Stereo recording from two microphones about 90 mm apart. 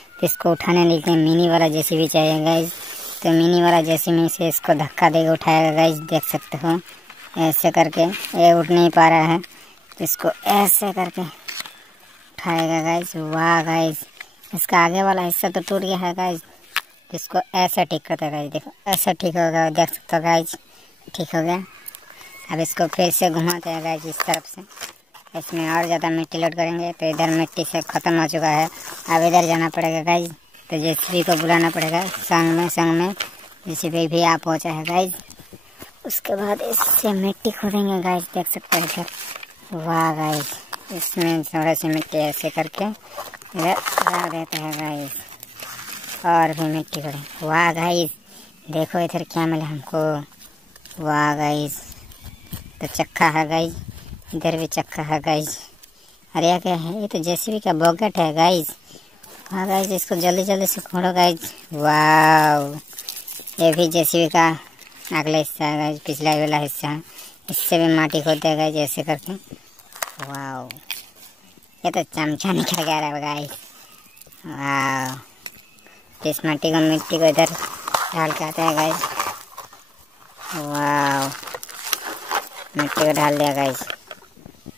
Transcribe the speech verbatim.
इसको उठाने के लिए मिनी वाला जेसीबी चाहिए गाइज। तो मिनी वाला जेसीबी से इसको धक्का देकर उठाएगा गाइज, देख सकते हो ऐसे करके। ये उठ नहीं पा रहा है तो इसको ऐसे करके उठाएगा गाइज। वाह गाइज, इसका आगे वाला हिस्सा तो टूट गया है गाइज, इसको ऐसे ठीक करते हैं गाइज। देखो ऐसे ठीक हो गया, देख सकते हो गाइज, ठीक हो गया। अब इसको फिर से घुमाते हैं गाइज इस तरफ से। इसमें और ज़्यादा मिट्टी लोड करेंगे तो इधर मिट्टी से ख़त्म हो चुका है। अब इधर जाना पड़ेगा गाइज, तो जेसीबी को बुलाना पड़ेगा संग में संग में जेसीबी भी आ पहुँचा है गाइज। उसके बाद इससे मिट्टी खोदेंगे गाइज, देख सकते हैं इधर। वाह गाइज, इसमें थोड़ा सी मिट्टी ऐसे करके इधर डाल देते हैं गाइज, और भी मिट्टी खोदेंगे। वाह गाइज, देखो इधर क्या मिला हमको। वाह गाइज, तो चक्का है गाइज, इधर भी चक्का है गाइज। अरे यह क्या है, ये तो जेसीबी का बॉकेट है गाइज। हाँ गाइज, इसको जल्दी जल्दी से खोलो गाइज। वाह, ये भी जेसीबी का अगला हिस्सा है गाइज, पिछला वाला हिस्सा है। इससे भी माटी खोदते हैं गाइज ऐसे करके। वाह, ये तो चमचा निकल गया है गाइज। वाह, इस माटी को मिट्टी को इधर डाल के आता है गाइज। वाह, मिट्टी को डाल दिया गाइज।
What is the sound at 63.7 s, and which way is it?
A woman's voice, centre (ahead or behind).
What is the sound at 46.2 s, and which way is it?
A woman's voice, 10° right (ahead or behind).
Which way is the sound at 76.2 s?
5° right (ahead or behind).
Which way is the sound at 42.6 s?
Centre (ahead or behind).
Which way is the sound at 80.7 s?
10° right (ahead or behind).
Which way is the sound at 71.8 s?
5° right (ahead or behind).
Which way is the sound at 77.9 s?
40° right (ahead or behind).